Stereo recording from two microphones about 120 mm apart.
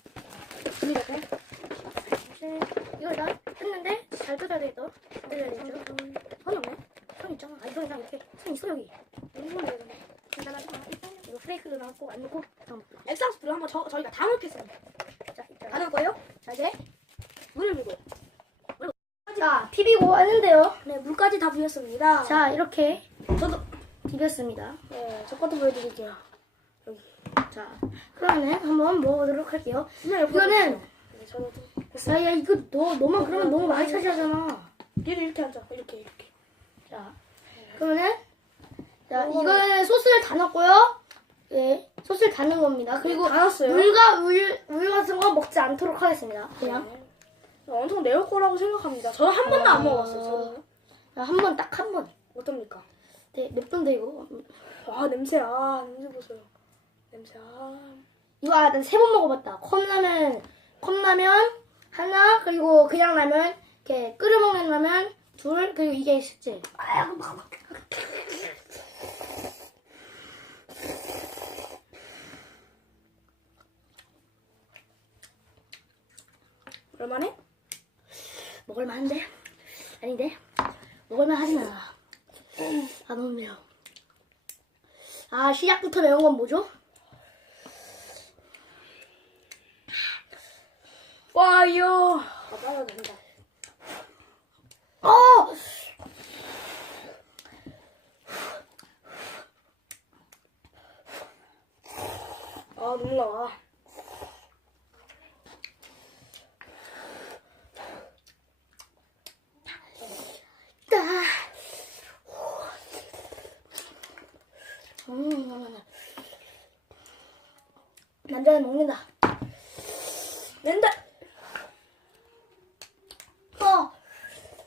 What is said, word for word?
이렇게 이제 이걸 다 했는데 잘 뜯어야 되겠다. 뜯어야 되겠죠. 선이 없네. 선 있잖아. 아, 이거 그냥 이렇게 선 있어 여기. 이거 내가 간단하게 이거 프레이크도 나왔고 안 넣고 다음 엑스하우스를 한번 저, 저희가 다 넣겠습니다. 자, 다 넣을 거예요. 자, 이제 물을 부고 자, 비비고 하는데요. 네, 물까지 다 부었습니다. 자, 이렇게 저도 비볐습니다. 네, 저 것도 보여드릴게요. 여기. 자, 그러면은 한번 먹어보도록 할게요. 네, 이거는 네, 저는 야, 야, 이거 너 너만 그러면 너무 많이 차지하잖아. 얘를 이렇게 하자. 이렇게 이렇게. 자, 그러면은 자, 이거는 소스를 다 넣었고요. 네, 소스를 다 넣은 겁니다. 그리고 다 넣었어요. 물과 우유, 우유 같은 거 먹지 않도록 하겠습니다. 그냥. 네. 엄청 매울 거라고 생각합니다. 저는 한 번도 어... 안 먹어봤어요. 저는 한 번, 딱 한 번. 어떻습니까? 네, 맵던데 이거. 아, 냄새. 아, 냄새 보세요. 냄새. 아. 이거 아, 난 세 번 먹어봤다. 컵라면, 컵라면 하나, 그리고 그냥 라면, 이렇게 끓여 먹는 라면 둘, 그리고 이게 있었지. 아, 막 막. 얼마네? 먹을만한데? 아닌데? 먹을만하진 않아. 아, 너무 매워. 아, 시작부터 매운 건 뭐죠? 파이어! 아, 빨아도 된다. 어! 아, 눈물 나와. 음, 남자는 먹는다. 낸다. 어.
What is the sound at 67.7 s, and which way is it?
Cough, 35° left (ahead or behind).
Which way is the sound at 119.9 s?
35° left (ahead or behind).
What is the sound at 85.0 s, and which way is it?
Speech, 35° right (ahead or behind).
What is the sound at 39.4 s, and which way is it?
A child's voice, 30° right (ahead or behind).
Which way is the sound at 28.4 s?
35° right (ahead or behind).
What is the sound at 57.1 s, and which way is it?
A woman's voice, 30° left (ahead or behind).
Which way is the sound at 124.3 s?
30° right (ahead or behind).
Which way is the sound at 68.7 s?
30° right (ahead or behind).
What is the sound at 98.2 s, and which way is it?
Gasp, 25° right (ahead or behind).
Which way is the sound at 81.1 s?
35° right (ahead or behind).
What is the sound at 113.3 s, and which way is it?
Scissors, 30° right (ahead or behind).